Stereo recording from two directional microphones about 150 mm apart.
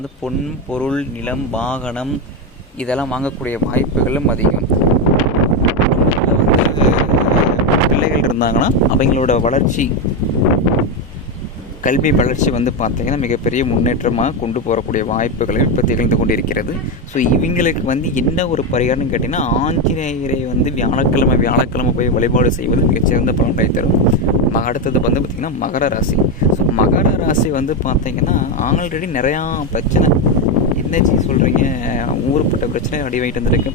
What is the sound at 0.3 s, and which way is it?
Speech, 5° left (ahead or behind).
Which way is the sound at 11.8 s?
55° left (ahead or behind).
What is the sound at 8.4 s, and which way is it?
Speech, 65° left (ahead or behind).